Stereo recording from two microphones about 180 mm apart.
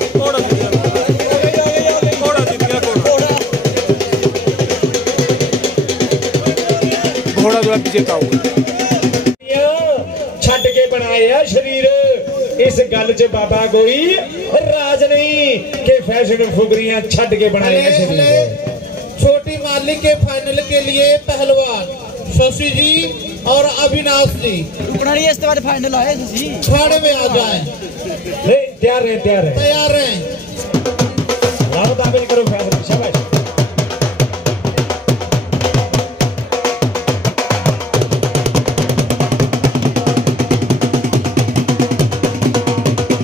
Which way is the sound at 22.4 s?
55° left (ahead or behind).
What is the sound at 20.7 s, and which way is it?
Speech, 55° left (ahead or behind).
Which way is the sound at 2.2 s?
5° left (ahead or behind).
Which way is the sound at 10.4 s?
50° left (ahead or behind).